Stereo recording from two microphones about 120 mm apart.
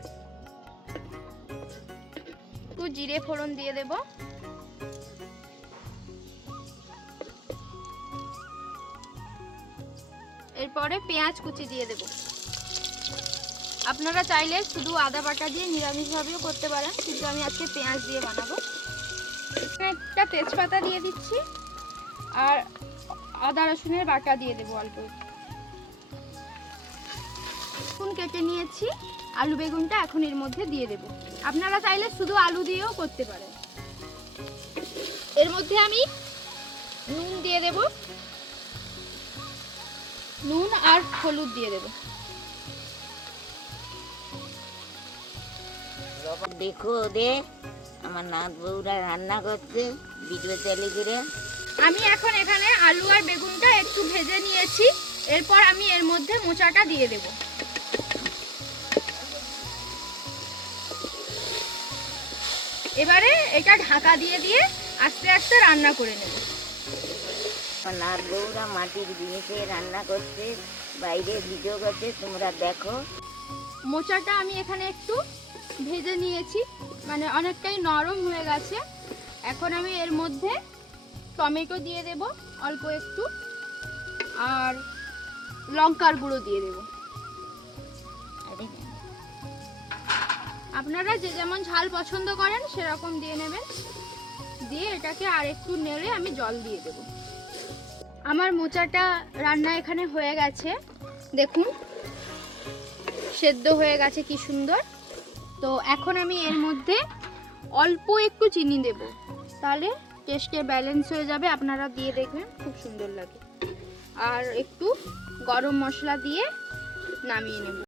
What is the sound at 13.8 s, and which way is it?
Speech, 5° right (ahead or behind).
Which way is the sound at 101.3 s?
90° right.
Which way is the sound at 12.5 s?
40° left (ahead or behind).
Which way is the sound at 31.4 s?
10° right (ahead or behind).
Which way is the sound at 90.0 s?
30° left (ahead or behind).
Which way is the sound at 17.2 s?
25° left (ahead or behind).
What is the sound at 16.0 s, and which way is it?
Speech, 35° left (ahead or behind).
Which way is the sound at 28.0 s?
5° right (ahead or behind).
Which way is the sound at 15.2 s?
20° left (ahead or behind).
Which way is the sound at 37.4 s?
45° right (ahead or behind).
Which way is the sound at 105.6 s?
40° right (ahead or behind).